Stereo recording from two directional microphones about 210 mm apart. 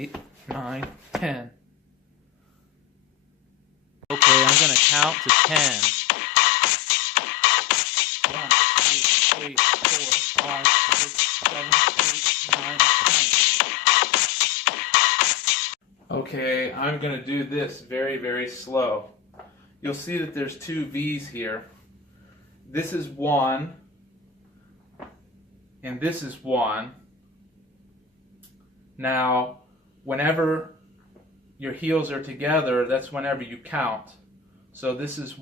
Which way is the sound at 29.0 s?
10° right (ahead or behind).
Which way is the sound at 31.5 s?
5° right (ahead or behind).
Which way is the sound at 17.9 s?
10° left (ahead or behind).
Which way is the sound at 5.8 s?
70° left (ahead or behind).